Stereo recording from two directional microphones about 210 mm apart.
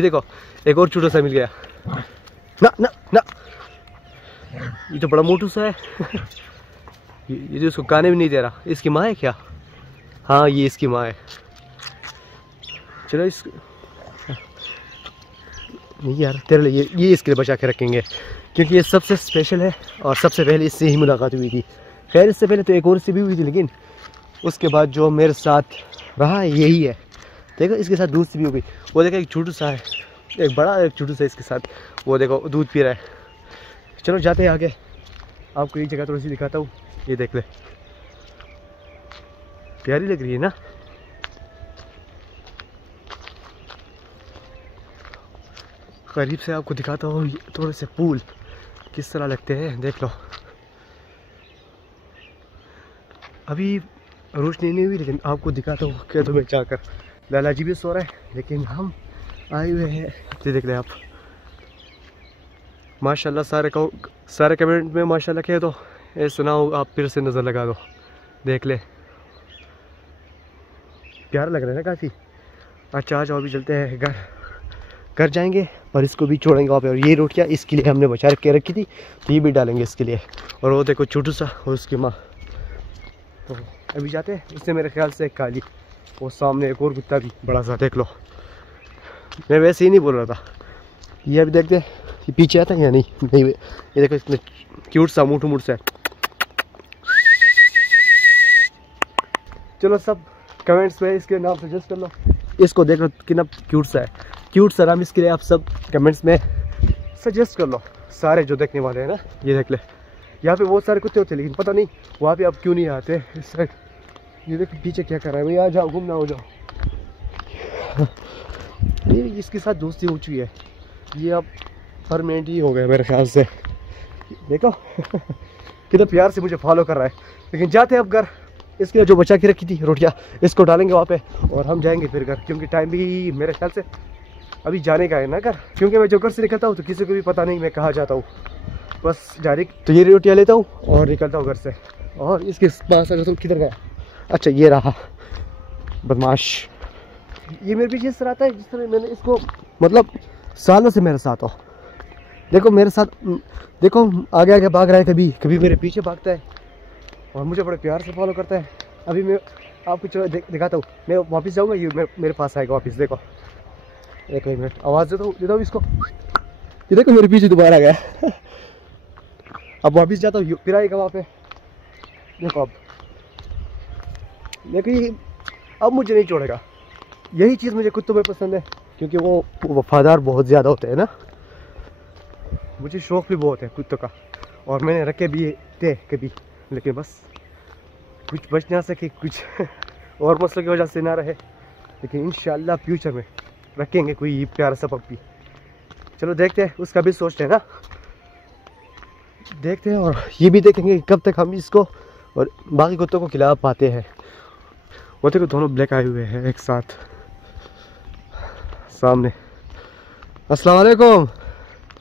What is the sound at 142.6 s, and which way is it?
Speech, 50° right (ahead or behind).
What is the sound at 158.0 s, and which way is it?
Speech, 20° right (ahead or behind).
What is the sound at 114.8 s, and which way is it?
Speech, 20° right (ahead or behind).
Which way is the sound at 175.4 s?
5° right (ahead or behind).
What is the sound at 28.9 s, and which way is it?
Speech, centre (ahead or behind).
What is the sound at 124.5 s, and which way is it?
Speech, 40° right (ahead or behind).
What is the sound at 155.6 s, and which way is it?
Speech, 35° right (ahead or behind).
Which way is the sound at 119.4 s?
20° right (ahead or behind).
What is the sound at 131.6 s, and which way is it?
Speech, 20° right (ahead or behind).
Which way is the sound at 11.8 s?
15° left (ahead or behind).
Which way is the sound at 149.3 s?
25° left (ahead or behind).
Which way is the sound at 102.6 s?
20° left (ahead or behind).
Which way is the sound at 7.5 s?
10° left (ahead or behind).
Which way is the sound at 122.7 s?
50° right (ahead or behind).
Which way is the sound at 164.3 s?
25° right (ahead or behind).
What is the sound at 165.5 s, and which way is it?
Speech, 15° right (ahead or behind).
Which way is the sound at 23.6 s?
15° left (ahead or behind).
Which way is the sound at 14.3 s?
20° left (ahead or behind).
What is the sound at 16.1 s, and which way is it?
Speech, 15° left (ahead or behind).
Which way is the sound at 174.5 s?
50° right (ahead or behind).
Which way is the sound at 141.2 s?
20° right (ahead or behind).